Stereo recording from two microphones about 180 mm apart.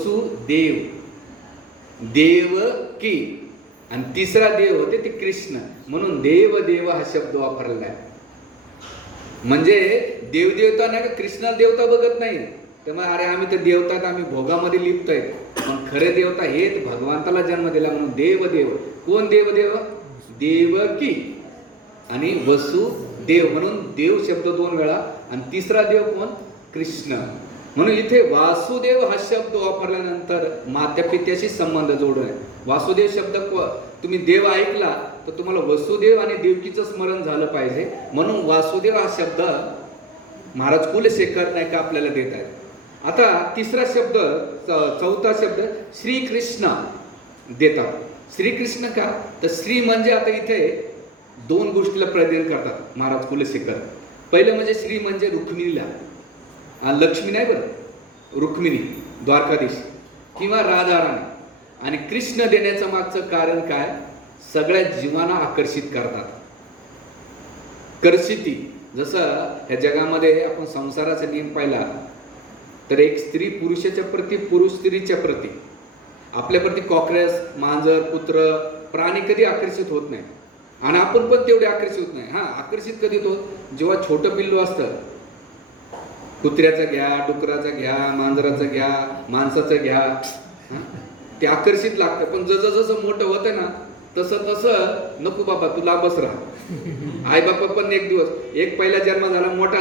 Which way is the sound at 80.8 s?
60° right (ahead or behind).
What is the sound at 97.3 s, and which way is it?
A man's voice, 55° right (ahead or behind).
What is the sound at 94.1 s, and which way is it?
A man's voice, 55° right (ahead or behind).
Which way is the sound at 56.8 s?
60° right (ahead or behind).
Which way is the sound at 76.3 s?
55° right (ahead or behind).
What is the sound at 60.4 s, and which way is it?
A man's voice, 60° right (ahead or behind).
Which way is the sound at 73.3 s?
55° right (ahead or behind).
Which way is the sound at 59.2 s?
60° right (ahead or behind).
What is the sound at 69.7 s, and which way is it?
A man's voice, 60° right (ahead or behind).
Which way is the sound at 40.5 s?
55° right (ahead or behind).